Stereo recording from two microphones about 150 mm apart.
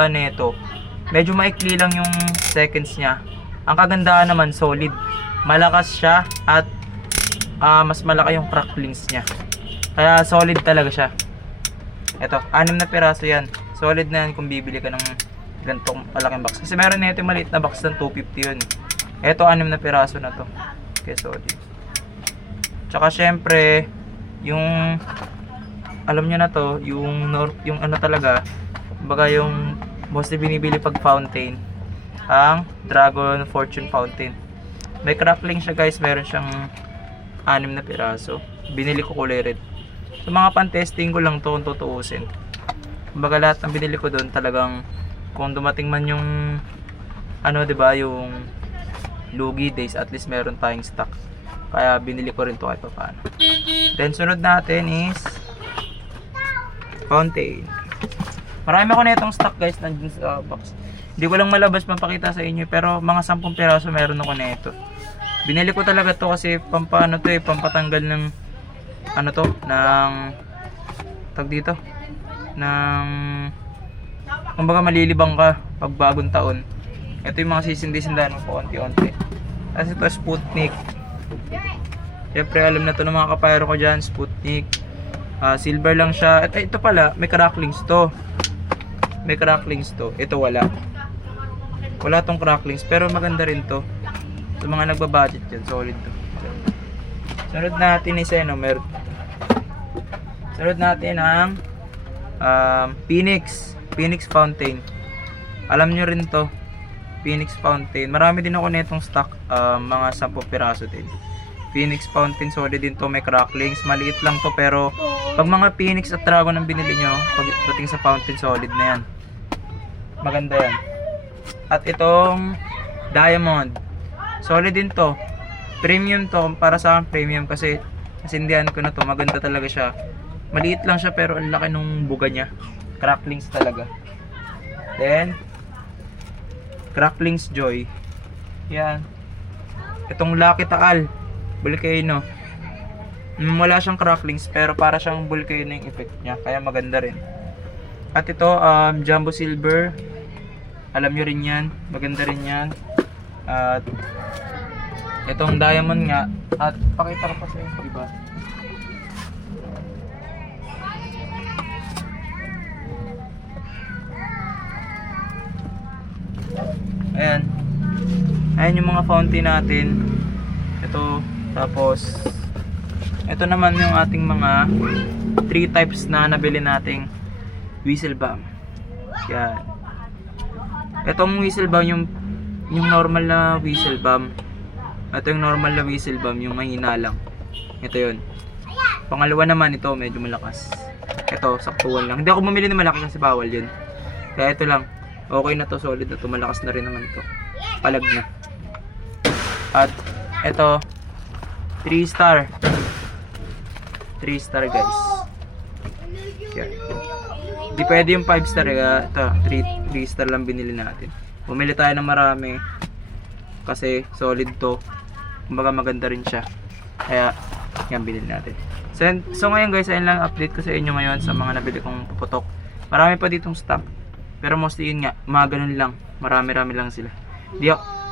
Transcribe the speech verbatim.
Neto, medyo maikli lang yung seconds niya. Ang kagandahan naman, solid, malakas siya at uh, mas malaki yung cracklings niya. Kaya solid talaga siya. Ito, anim na piraso yan. Solid na yan kung bibili ka ng ganitong malaking box. Kasi meron na ito yung maliit na box ng two fifty yun. Ito, anim na piraso na to. Okay, solid. Tsaka syempre, yung alam nyo na to, yung, yung ano talaga, baga yung mostly binibili pag fountain, ang Dragon Fortune Fountain. May crackling siya guys, meron siyang anim na piraso. Binili ko kulay red. So mga pan-testing ko lang to kung tutuusin. Baga lahat ng binili ko doon talagang kung dumating man yung ano, diba, yung lugi days, at least meron tayong stock. Kaya binili ko rin to kahit paano. Then sunod natin is fountain. Marami ako na itong stock guys, nandiyan sa box. Hindi ko lang malabas mapakita sa inyo, pero mga sampung piraso meron ako na ito. Binili ko talaga to kasi pampano to eh, pampatanggal ng ano to, ng tag dito, ng kumbaga malilibang ka pag bagong taon. Ito yung mga sisindi-sindahan ko konti-onti. Kasi ito Sputnik. Siyempre alam na to ng mga kapayro ko dyan, Sputnik. Uh, silver lang siya. At ito pala, may cracklings to. May cracklings to. Ito wala. Wala tong cracklings, pero maganda rin to. Sa mga nagbabudget yan, solid to. Sunod natin is ano, meron. Sunod natin ang um, Phoenix. Phoenix Fountain. Alam nyo rin to. Phoenix Fountain. Marami din ako netong stock. Um, mga sampung piraso din. Phoenix Fountain, solid din to. May cracklings. Maliit lang to, pero pag mga Phoenix at Dragon ang binili nyo, pagdating sa Fountain, solid na yan. Maganda yan. At itong Diamond, solid din to. Premium to, para sa akin premium kasi nasindihan ko na to. Maganda talaga siya. Maliit lang siya pero ang laki nung buga niya. Cracklings talaga. Then Cracklings Joy. Yan. Itong Lucky Taal Volcano. Wala siyang cracklings pero para siyang volcano yung effect niya, kaya maganda rin. At ito um, Jumbo Silver, alam nyo rin yan, maganda rin yan. At itong Diamond nga, at pakita ko pa sa inyo iba. Ayan, ayan yung mga fountain natin. Ito, tapos ito naman yung ating mga three types na nabili nating whistle bomb. Yan. Itong whistle bomb yung yung normal na whistle bomb. Ito yung normal na whistle bomb, yung mahina lang. Ito yun. Pangalawa naman ito, medyo malakas. Ito, saktuan lang. Hindi ako bumili ng malaki kasi bawal yun. Kaya ito lang. Okay na to, solid na to, malakas na rin naman to. Palag na. At ito, three star. three star guys. Yan. Di pwede yung five star. Ito, three star lang binili natin. Bumili tayo ng marami kasi solid to. Kumbaga maganda rin siya. Kaya yan binili natin. So, so ngayon guys, ayun lang update ko sa inyo ngayon sa mga nabili kong puputok. Marami pa ditong stock. Pero mostly yun nga, mga ganun lang. Marami-rami lang sila. Di ako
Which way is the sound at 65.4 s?
60° right (ahead or behind).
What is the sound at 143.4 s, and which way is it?
Speech, 70° right (ahead or behind).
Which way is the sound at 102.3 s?
65° right (ahead or behind).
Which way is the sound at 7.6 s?
65° right (ahead or behind).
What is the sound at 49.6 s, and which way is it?
Speech, 60° right (ahead or behind).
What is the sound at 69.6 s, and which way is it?
Speech, 60° right (ahead or behind).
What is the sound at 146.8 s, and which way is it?
Speech, 55° right (ahead or behind).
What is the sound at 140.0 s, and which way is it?
Speech, 75° right (ahead or behind).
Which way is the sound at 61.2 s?
65° right (ahead or behind).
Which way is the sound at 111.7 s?
60° right (ahead or behind).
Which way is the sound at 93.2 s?
70° right (ahead or behind).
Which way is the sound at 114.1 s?
55° right (ahead or behind).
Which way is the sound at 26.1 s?
55° right (ahead or behind).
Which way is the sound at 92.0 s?
60° right (ahead or behind).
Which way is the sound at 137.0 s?
60° right (ahead or behind).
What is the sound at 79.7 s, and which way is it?
Speech, 65° right (ahead or behind).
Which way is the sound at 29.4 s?
10° right (ahead or behind).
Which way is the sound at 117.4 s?
60° right (ahead or behind).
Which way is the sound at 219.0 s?
50° right (ahead or behind).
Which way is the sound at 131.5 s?
80° right.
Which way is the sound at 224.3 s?
55° right (ahead or behind).